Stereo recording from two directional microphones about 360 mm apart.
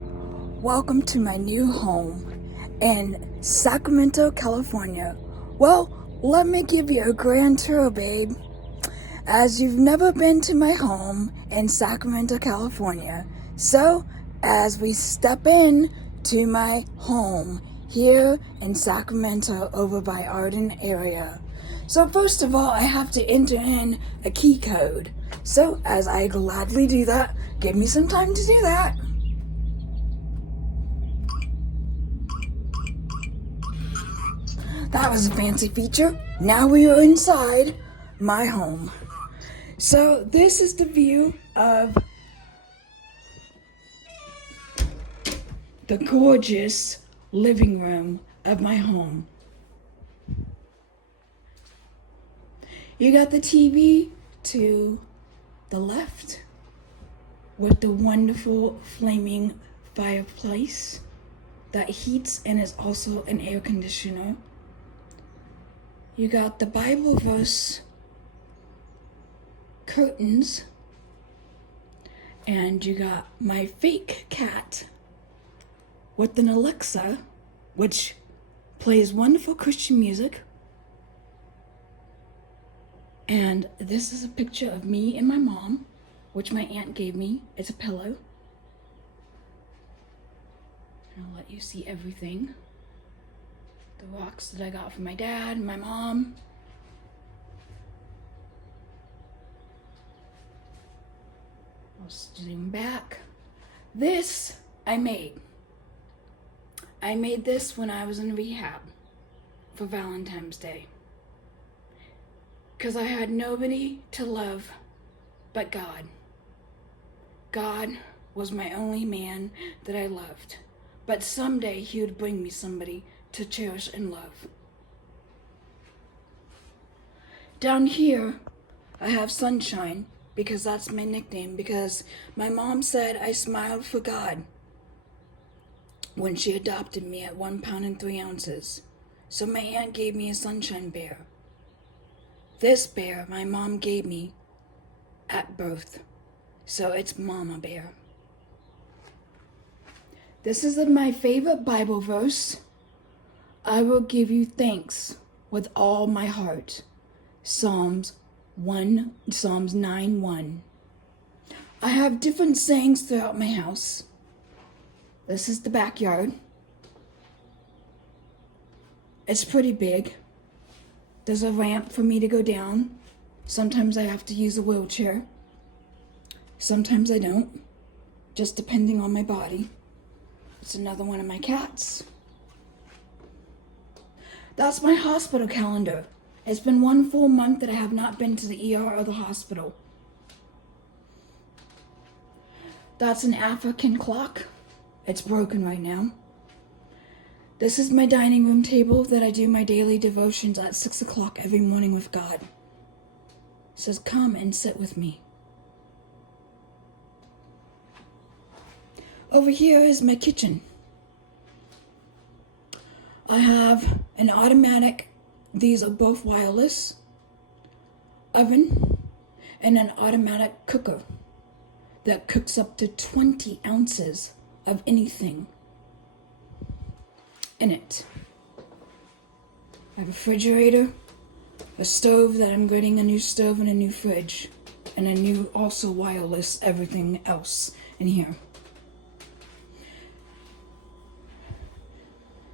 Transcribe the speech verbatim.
Welcome to my new home in Sacramento, California. Well, let me give you a grand tour, babe. As you've never been to my home in Sacramento, California. So, as we step in to my home here in Sacramento over by Arden area. So first of all, I have to enter in a key code. So, as I gladly do that, give me some time to do that. That was a fancy feature. Now we are inside my home. So this is the view of the gorgeous living room of my home. You got the T V to the left with the wonderful flaming fireplace that heats and is also an air conditioner. You got the Bible verse curtains, and you got my fake cat with an Alexa, which plays wonderful Christian music. And this is a picture of me and my mom, which my aunt gave me. It's a pillow. And I'll let you see everything. The rocks that I got from my dad and my mom. I'll zoom back. This I made. I made this when I was in rehab for Valentine's Day. Because I had nobody to love but God. God was my only man that I loved. But someday he would bring me somebody to cherish and love. Down here, I have Sunshine, because that's my nickname, because my mom said I smiled for God when she adopted me at one pound and three ounces. So my aunt gave me a Sunshine bear. This bear my mom gave me at birth, so it's Mama Bear. This is my favorite Bible verse. I will give you thanks with all my heart. Psalms one, Psalms nine one. I have different sayings throughout my house. This is the backyard. It's pretty big. There's a ramp for me to go down. Sometimes I have to use a wheelchair. Sometimes I don't, just depending on my body. It's another one of my cats. That's my hospital calendar. It's been one full month that I have not been to the E R or the hospital. That's an African clock. It's broken right now. This is my dining room table that I do my daily devotions at six o'clock every morning with God. It says, come and sit with me. Over here is my kitchen. I have an automatic, these are both wireless, oven, and an automatic cooker that cooks up to twenty ounces of anything in it. I have a refrigerator, a stove that I'm getting a new stove and a new fridge, and a new also wireless everything else in here.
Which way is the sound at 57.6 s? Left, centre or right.
Centre.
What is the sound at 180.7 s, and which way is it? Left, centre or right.
A woman's voice, centre.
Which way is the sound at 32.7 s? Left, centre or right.
Left.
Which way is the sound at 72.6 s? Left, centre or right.
Centre.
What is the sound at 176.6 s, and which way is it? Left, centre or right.
A woman's voice, centre.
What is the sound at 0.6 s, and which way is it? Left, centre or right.
Speech, centre.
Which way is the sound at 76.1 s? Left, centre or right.
Centre.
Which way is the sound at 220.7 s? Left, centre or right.
Centre.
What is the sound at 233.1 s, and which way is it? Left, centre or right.
Speech, centre.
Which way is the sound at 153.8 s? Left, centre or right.
Centre.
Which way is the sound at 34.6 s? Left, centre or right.
Centre.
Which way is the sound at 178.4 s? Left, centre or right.
Centre.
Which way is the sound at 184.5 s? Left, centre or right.
Right.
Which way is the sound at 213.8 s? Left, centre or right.
Centre.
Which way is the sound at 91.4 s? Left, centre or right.
Centre.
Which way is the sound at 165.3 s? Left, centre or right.
Centre.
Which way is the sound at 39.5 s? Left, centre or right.
Right.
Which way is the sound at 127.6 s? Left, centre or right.
Centre.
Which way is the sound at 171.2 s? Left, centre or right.
Right.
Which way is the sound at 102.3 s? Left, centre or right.
Centre.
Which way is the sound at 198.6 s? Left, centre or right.
Centre.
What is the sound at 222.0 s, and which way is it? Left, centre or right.
Speech, centre.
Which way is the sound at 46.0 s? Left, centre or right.
Centre.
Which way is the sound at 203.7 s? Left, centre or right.
Centre.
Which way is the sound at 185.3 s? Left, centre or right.
Centre.